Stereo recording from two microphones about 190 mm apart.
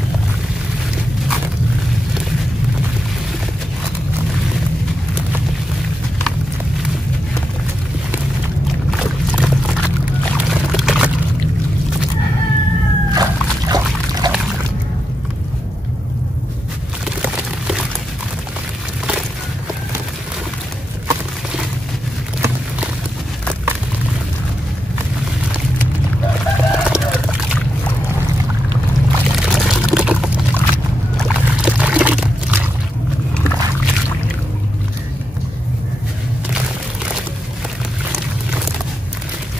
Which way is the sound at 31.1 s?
Centre (ahead or behind).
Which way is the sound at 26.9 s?
5° right (ahead or behind).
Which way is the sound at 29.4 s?
5° right (ahead or behind).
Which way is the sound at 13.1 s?
20° right (ahead or behind).